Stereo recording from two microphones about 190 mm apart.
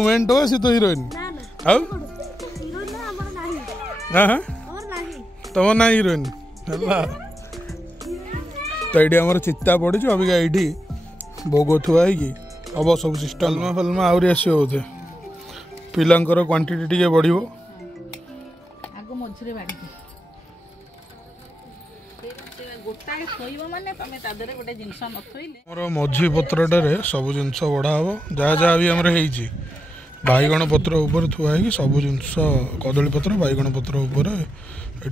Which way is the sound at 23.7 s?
50° left (ahead or behind).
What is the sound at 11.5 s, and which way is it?
Speech, 15° left (ahead or behind).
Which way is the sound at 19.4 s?
45° left (ahead or behind).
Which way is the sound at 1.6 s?
5° left (ahead or behind).